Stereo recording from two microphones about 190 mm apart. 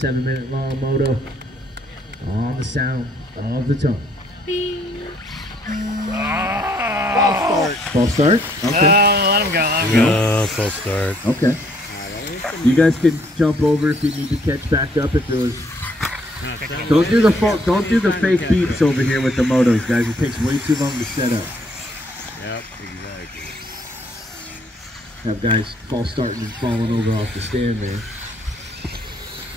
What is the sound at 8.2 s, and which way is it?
Speech, 35° right (ahead or behind).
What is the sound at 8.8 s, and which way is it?
Speech, 55° right (ahead or behind).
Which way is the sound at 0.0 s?
50° right (ahead or behind).